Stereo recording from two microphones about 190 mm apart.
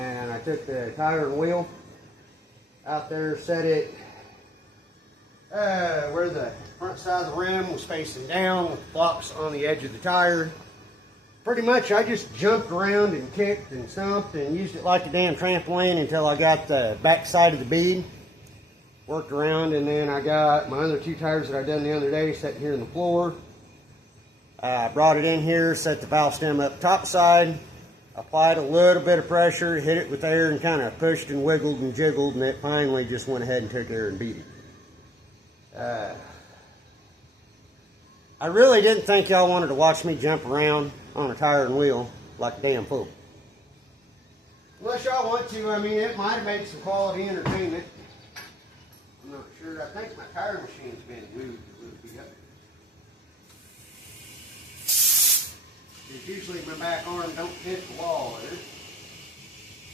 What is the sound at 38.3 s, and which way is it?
A man's voice, 10° right (ahead or behind).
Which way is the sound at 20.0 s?
10° right (ahead or behind).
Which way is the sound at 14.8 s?
15° right (ahead or behind).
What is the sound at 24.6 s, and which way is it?
A man's voice, 15° right (ahead or behind).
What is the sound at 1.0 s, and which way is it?
A man's voice, 15° right (ahead or behind).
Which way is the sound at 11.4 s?
5° right (ahead or behind).